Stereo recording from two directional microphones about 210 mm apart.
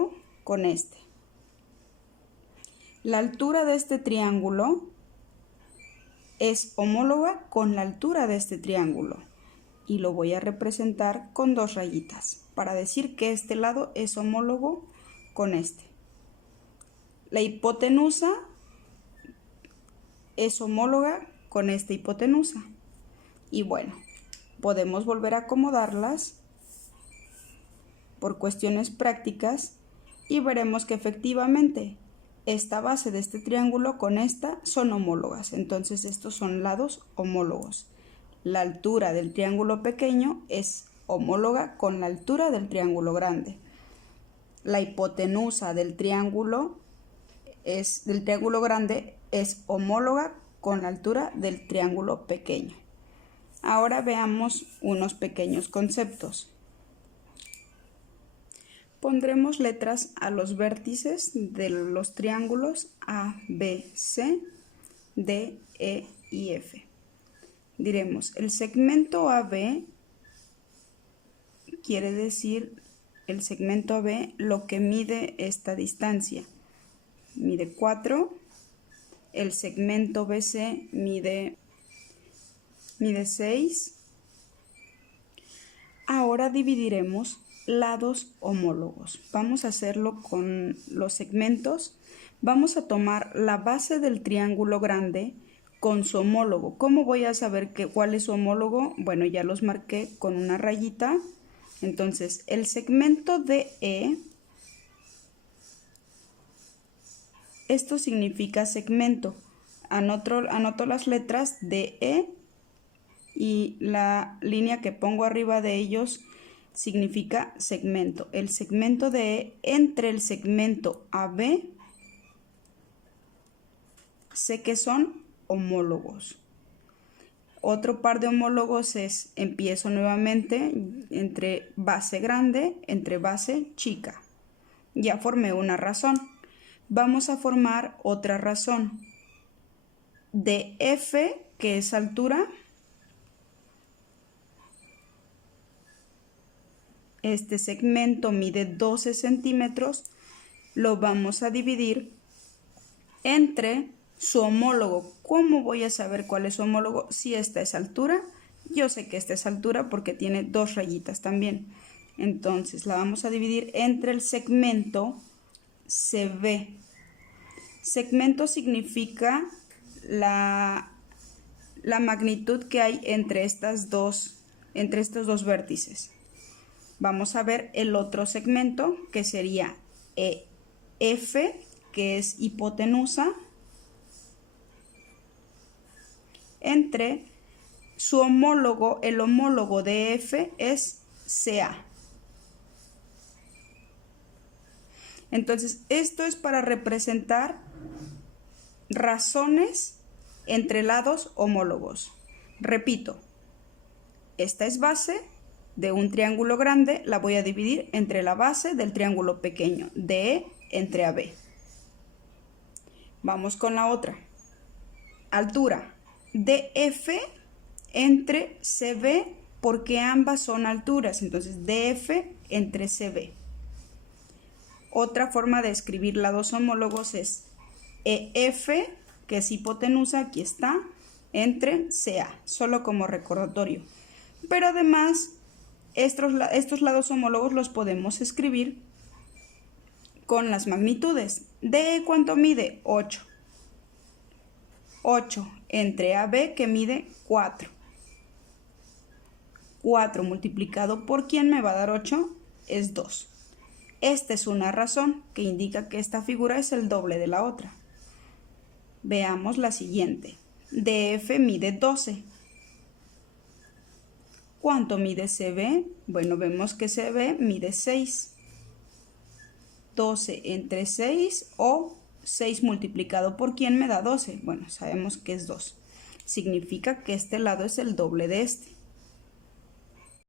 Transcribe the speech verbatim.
con este. La altura de este triángulo es homóloga con la altura de este triángulo y lo voy a representar con dos rayitas para decir que este lado es homólogo con este. La hipotenusa es homóloga con esta hipotenusa y bueno, podemos volver a acomodarlas por cuestiones prácticas y veremos que efectivamente esta base de este triángulo con esta son homólogas, entonces estos son lados homólogos. La altura del triángulo pequeño es homóloga con la altura del triángulo grande. La hipotenusa del triángulo, es, del triángulo grande es homóloga con la altura del triángulo pequeño. Ahora veamos unos pequeños conceptos. Pondremos letras a los vértices de los triángulos A, B, C, D, E y F. Diremos, el segmento A B quiere decir, el segmento A B lo que mide esta distancia. Mide cuatro, el segmento B C mide, mide seis. Ahora dividiremos lados homólogos. Vamos a hacerlo con los segmentos. Vamos a tomar la base del triángulo grande con su homólogo. ¿Cómo voy a saber que, cuál es su homólogo? Bueno, ya los marqué con una rayita. Entonces, el segmento D E, esto significa segmento. Anoto, anoto las letras D E y la línea que pongo arriba de ellos significa segmento. El segmento D E entre el segmento A B sé que son homólogos. Otro par de homólogos es, empiezo nuevamente entre base grande, entre base chica. Ya formé una razón. Vamos a formar otra razón. De F, que es altura, este segmento mide doce centímetros, lo vamos a dividir entre su homólogo. ¿Cómo voy a saber cuál es su homólogo? Si esta es altura, yo sé que esta es altura porque tiene dos rayitas también. Entonces la vamos a dividir entre el segmento C B. Segmento significa la, la magnitud que hay entre, estas dos, entre estos dos vértices. Vamos a ver el otro segmento que sería E F, que es hipotenusa, entre su homólogo, el homólogo de F es C A. Entonces, esto es para representar razones entre lados homólogos. Repito, esta es base de un triángulo grande, la voy a dividir entre la base del triángulo pequeño, D E entre A B. Vamos con la otra. Altura, D F entre C B, porque ambas son alturas, entonces D F entre C B. Otra forma de escribir lados homólogos es E F, que es hipotenusa, aquí está, entre C A, solo como recordatorio. Pero además, estos, estos lados homólogos los podemos escribir con las magnitudes. D E, ¿cuánto mide? ocho. ocho entre A B, que mide cuatro. cuatro multiplicado por ¿quién me va a dar ocho? Es dos. Esta es una razón que indica que esta figura es el doble de la otra. Veamos la siguiente. D F mide doce. ¿Cuánto mide C B? Bueno, vemos que C B mide seis. doce entre seis o seis multiplicado por ¿quién me da doce? Bueno, sabemos que es dos. Significa que este lado es el doble de este.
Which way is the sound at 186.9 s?
35° left (ahead or behind).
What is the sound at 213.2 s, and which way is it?
Speech, 35° left (ahead or behind).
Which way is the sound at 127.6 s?
40° left (ahead or behind).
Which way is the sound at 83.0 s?
40° left (ahead or behind).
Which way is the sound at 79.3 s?
40° left (ahead or behind).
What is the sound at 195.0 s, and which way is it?
Speech, 35° left (ahead or behind).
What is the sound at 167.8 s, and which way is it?
Speech, 35° left (ahead or behind).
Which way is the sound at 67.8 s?
40° left (ahead or behind).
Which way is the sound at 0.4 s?
30° left (ahead or behind).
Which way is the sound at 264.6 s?
30° left (ahead or behind).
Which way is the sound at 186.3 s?
35° left (ahead or behind).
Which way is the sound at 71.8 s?
35° left (ahead or behind).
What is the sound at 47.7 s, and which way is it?
A woman's voice, 20° left (ahead or behind).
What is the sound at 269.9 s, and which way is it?
Speech, 30° left (ahead or behind).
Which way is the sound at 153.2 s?
35° left (ahead or behind).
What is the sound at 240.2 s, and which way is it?
A woman's voice, 35° left (ahead or behind).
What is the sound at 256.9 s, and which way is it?
Speech, 35° left (ahead or behind).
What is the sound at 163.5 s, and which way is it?
Speech, 35° left (ahead or behind).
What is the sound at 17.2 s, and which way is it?
Speech, 30° left (ahead or behind).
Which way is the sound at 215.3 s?
40° left (ahead or behind).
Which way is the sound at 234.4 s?
35° left (ahead or behind).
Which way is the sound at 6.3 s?
30° left (ahead or behind).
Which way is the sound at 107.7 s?
35° left (ahead or behind).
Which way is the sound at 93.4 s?
40° left (ahead or behind).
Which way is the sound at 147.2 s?
40° left (ahead or behind).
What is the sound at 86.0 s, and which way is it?
Speech, 35° left (ahead or behind).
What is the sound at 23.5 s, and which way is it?
Speech, 25° left (ahead or behind).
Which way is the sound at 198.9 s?
35° left (ahead or behind).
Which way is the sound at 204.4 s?
40° left (ahead or behind).